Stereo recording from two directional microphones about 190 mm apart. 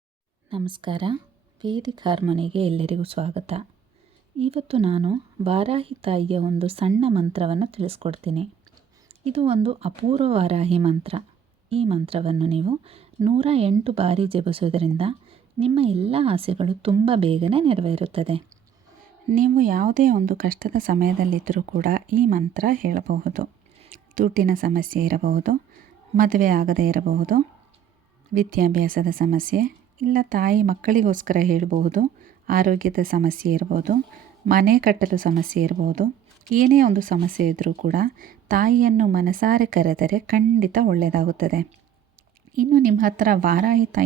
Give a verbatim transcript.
ನಮಸ್ಕಾರ. ವೇದಿಕ್ ಹಾರ್ಮೋನಿಗೆ ಎಲ್ಲರಿಗೂ ಸ್ವಾಗತ. ಇವತ್ತು ನಾನು ವಾರಾಹಿ ತಾಯಿಯ ಒಂದು ಸಣ್ಣ ಮಂತ್ರವನ್ನು ತಿಳಿಸ್ಕೊಡ್ತೀನಿ. ಇದು ಒಂದು ಅಪೂರ್ವ ವಾರಾಹಿ ಮಂತ್ರ. ಈ ಮಂತ್ರವನ್ನು ನೀವು ನೂರ ಎಂಟು ಬಾರಿ ಜಪಿಸೋದ್ರಿಂದ ನಿಮ್ಮ ಎಲ್ಲ ಆಸೆಗಳು ತುಂಬ ಬೇಗನೆ ನೆರವೇರುತ್ತದೆ. ನೀವು ಯಾವುದೇ ಒಂದು ಕಷ್ಟದ ಸಮಯದಲ್ಲಿದ್ದರೂ ಕೂಡ ಈ ಮಂತ್ರ ಹೇಳಬಹುದು. ದುಡ್ಡಿನ ಸಮಸ್ಯೆ ಇರಬಹುದು, ಮದುವೆ ಆಗದೇ ಇರಬಹುದು, ವಿದ್ಯಾಭ್ಯಾಸದ ಸಮಸ್ಯೆ, ಇಲ್ಲ ತಾಯಿ ಮಕ್ಕಳಿಗೋಸ್ಕರ ಹೇಳಬಹುದು, ಆರೋಗ್ಯದ ಸಮಸ್ಯೆ ಇರ್ಬೋದು, ಮನೆ ಕಟ್ಟಲು ಸಮಸ್ಯೆ ಇರ್ಬೋದು. ಏನೇ ಒಂದು ಸಮಸ್ಯೆ ಇದ್ದರೂ ಕೂಡ ತಾಯಿಯನ್ನು ಮನಸಾರೆ ಕರೆದರೆ ಖಂಡಿತ ಒಳ್ಳೆಯದಾಗುತ್ತದೆ. ಇನ್ನು ನಿಮ್ಮ ಹತ್ರ ವಾರಾಹಿ ತಾಯಿ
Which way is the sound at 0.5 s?
25° right (ahead or behind).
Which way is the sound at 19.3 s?
45° right (ahead or behind).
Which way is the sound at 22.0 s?
45° right (ahead or behind).